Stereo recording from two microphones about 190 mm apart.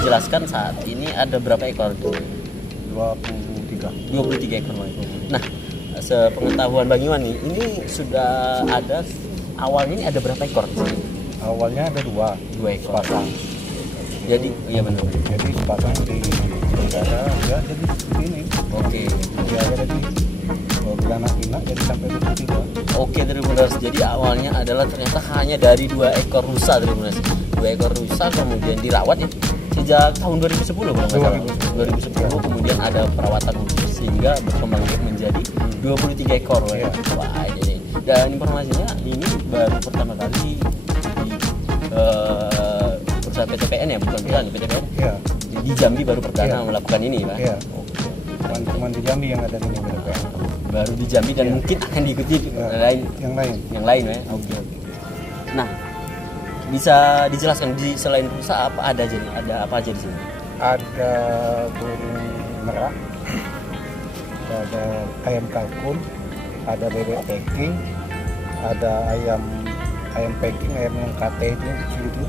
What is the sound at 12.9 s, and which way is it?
Music, 5° right (ahead or behind).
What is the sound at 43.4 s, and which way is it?
Speech, 15° left (ahead or behind).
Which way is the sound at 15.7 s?
Centre (ahead or behind).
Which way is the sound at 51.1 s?
15° left (ahead or behind).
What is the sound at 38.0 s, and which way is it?
Speech, 15° left (ahead or behind).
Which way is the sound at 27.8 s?
15° left (ahead or behind).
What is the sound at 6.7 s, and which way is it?
Speech, 15° left (ahead or behind).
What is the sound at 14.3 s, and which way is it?
Speech, 15° left (ahead or behind).